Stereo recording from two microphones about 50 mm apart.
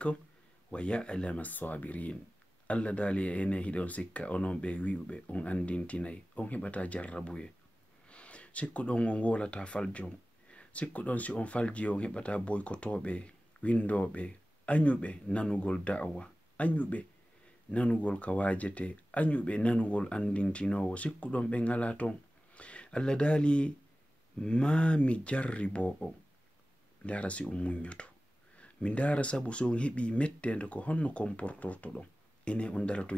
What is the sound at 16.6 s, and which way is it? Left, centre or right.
Speech, left.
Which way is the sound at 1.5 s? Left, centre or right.
Left.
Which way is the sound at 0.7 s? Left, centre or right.
Left.